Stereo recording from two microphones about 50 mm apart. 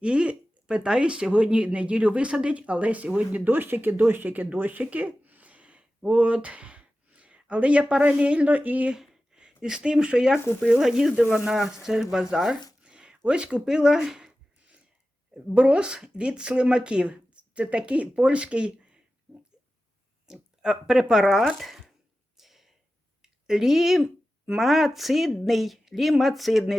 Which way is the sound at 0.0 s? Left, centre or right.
Right.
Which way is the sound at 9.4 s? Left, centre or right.
Centre.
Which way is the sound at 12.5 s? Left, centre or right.
Right.